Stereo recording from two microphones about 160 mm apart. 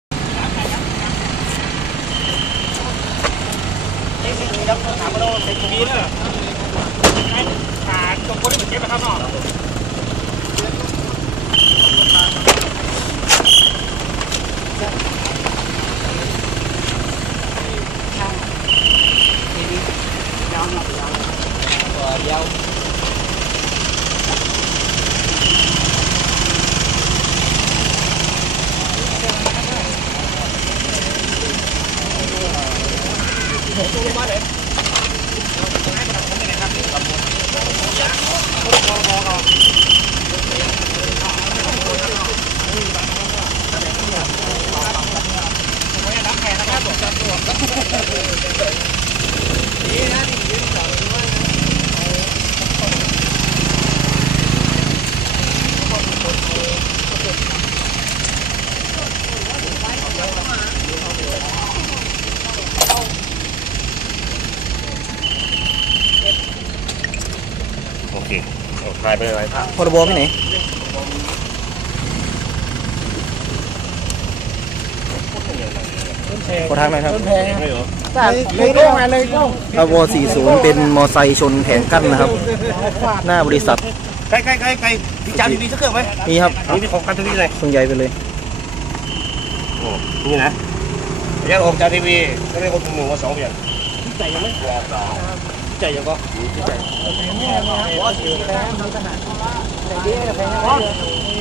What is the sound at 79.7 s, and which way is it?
Speech, 15° left (ahead or behind).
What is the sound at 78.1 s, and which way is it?
A man's voice, 10° right (ahead or behind).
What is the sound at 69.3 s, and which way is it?
Speech, 15° left (ahead or behind).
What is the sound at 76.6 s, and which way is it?
Speech, 15° left (ahead or behind).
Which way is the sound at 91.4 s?
Centre (ahead or behind).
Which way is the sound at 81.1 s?
15° left (ahead or behind).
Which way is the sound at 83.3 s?
5° left (ahead or behind).